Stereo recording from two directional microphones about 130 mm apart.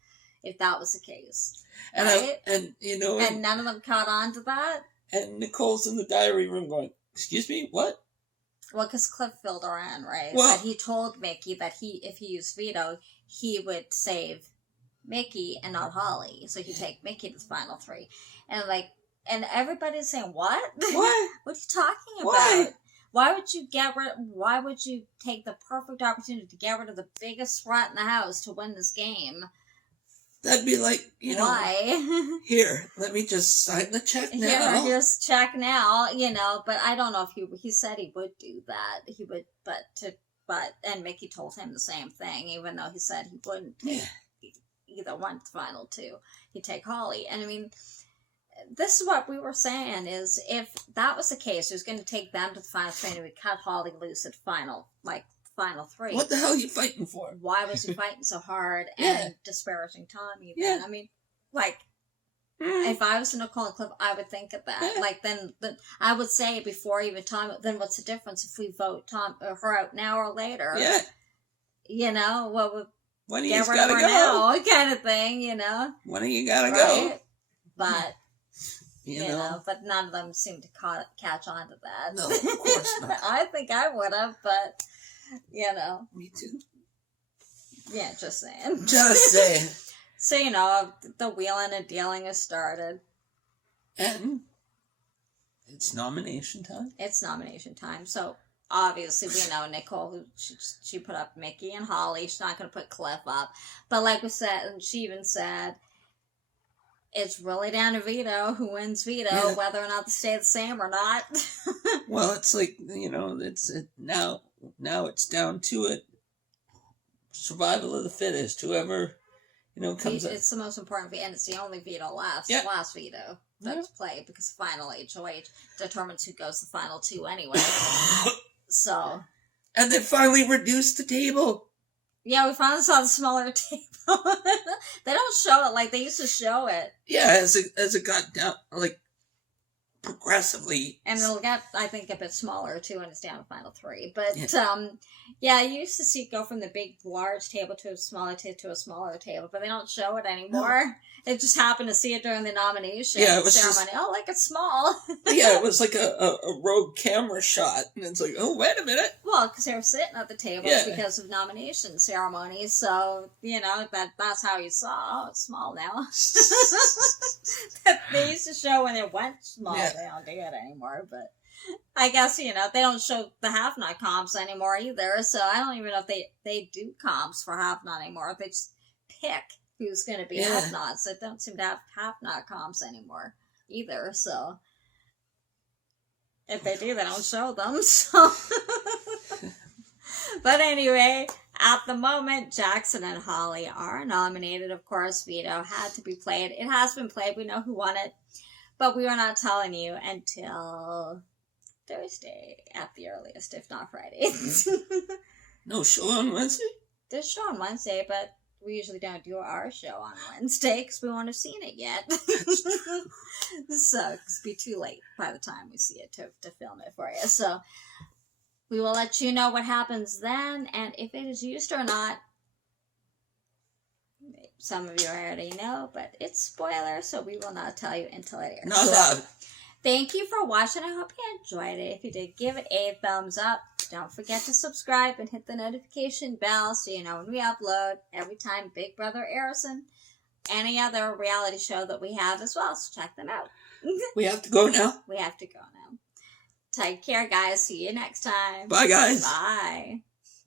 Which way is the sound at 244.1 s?
10° left (ahead or behind).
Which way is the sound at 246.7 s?
20° right (ahead or behind).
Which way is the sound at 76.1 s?
30° left (ahead or behind).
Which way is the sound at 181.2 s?
20° right (ahead or behind).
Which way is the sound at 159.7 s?
20° right (ahead or behind).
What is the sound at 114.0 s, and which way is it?
Speech, 20° left (ahead or behind).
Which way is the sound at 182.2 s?
20° right (ahead or behind).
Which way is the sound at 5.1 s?
30° left (ahead or behind).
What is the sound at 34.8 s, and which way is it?
A woman's voice, 20° right (ahead or behind).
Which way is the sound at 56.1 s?
25° left (ahead or behind).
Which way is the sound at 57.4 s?
20° right (ahead or behind).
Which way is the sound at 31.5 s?
20° right (ahead or behind).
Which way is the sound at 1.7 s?
20° left (ahead or behind).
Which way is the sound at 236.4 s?
25° right (ahead or behind).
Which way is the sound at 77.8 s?
25° right (ahead or behind).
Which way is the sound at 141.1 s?
25° right (ahead or behind).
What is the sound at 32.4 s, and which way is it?
Speech, 25° left (ahead or behind).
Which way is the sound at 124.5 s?
25° right (ahead or behind).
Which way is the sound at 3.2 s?
20° right (ahead or behind).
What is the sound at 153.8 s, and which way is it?
A woman's voice, 25° right (ahead or behind).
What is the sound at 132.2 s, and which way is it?
Speech, 20° right (ahead or behind).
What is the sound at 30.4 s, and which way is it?
Speech, 25° left (ahead or behind).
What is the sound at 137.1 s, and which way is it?
Speech, 20° left (ahead or behind).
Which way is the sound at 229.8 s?
25° right (ahead or behind).